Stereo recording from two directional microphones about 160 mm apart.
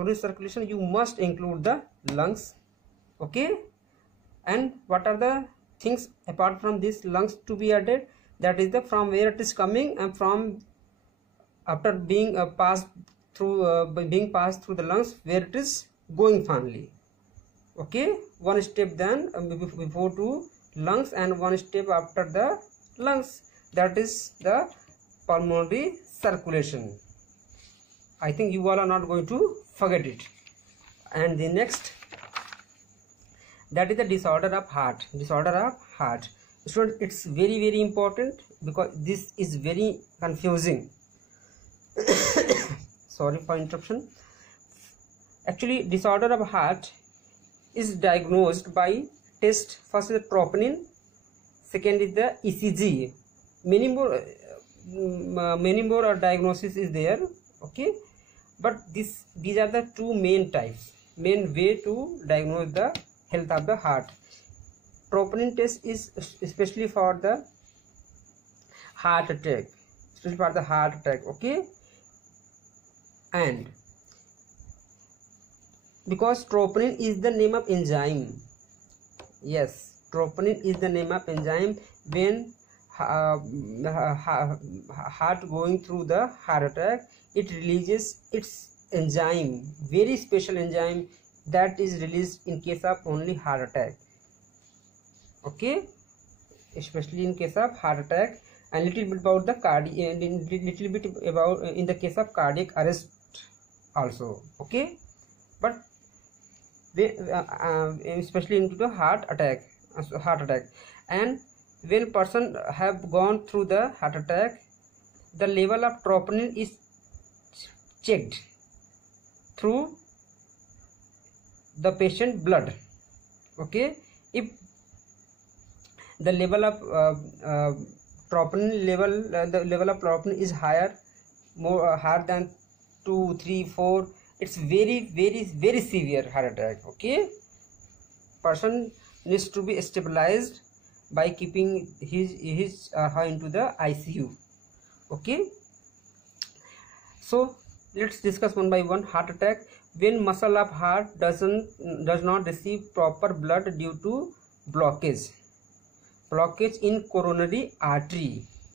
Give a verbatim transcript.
circulation, you must include the lungs. Okay, and what are the things apart from these lungs to be added? That is the from where it is coming and from after being uh, passed through uh, being passed through the lungs, where it is going finally. Okay, one step then uh, before to lungs and one step after the lungs, that is the pulmonary circulation. I think you all are not going to forget it. And the next, that is the disorder of heart. Disorder of heart. Students, it's very very important because this is very confusing. Sorry for interruption. Actually, disorder of heart is diagnosed by test. First is the troponin, second is the E C G. Many more, uh, many more uh, diagnosis is there. Okay, but this these are the two main types, main way to diagnose the health of the heart. Troponin test is especially for the heart attack, especially for the heart attack. Okay, and because troponin is the name of enzyme. Yes, troponin is the name of enzyme. When uh, heart going through the heart attack, it releases its enzyme, very special enzyme that is released in case of only heart attack. Okay, especially in case of heart attack, and little bit about the cardiac, little bit about in the case of cardiac arrest also. Okay, but they, uh, uh, especially into the heart attack, uh, heart attack, and when person have gone through the heart attack, the level of troponin is checked through the patient blood. Okay, if the level of uh, uh, troponin level uh, the level of troponin is higher, more uh, higher than two, three, four, it's very very very severe heart attack. Okay, person needs to be stabilized by keeping his his uh, her into the I C U. Okay, so let's discuss one by one. Heart attack, when muscle of heart doesn't does not receive proper blood due to blockage blockage in coronary artery.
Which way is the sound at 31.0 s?
40° right (ahead or behind).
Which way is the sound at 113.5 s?
30° right (ahead or behind).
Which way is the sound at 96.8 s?
40° right (ahead or behind).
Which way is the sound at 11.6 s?
35° right (ahead or behind).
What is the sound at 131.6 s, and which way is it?
A man's voice, 40° right (ahead or behind).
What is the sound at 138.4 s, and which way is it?
Speech, 40° right (ahead or behind).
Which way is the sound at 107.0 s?
35° right (ahead or behind).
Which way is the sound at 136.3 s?
60° right (ahead or behind).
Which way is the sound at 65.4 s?
15° right (ahead or behind).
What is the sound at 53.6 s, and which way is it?
A man's voice, 30° right (ahead or behind).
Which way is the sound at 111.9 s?
30° right (ahead or behind).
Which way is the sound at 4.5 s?
35° right (ahead or behind).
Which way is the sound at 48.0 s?
25° right (ahead or behind).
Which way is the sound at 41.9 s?
40° right (ahead or behind).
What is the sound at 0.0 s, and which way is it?
Speech, 35° right (ahead or behind).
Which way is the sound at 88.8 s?
35° right (ahead or behind).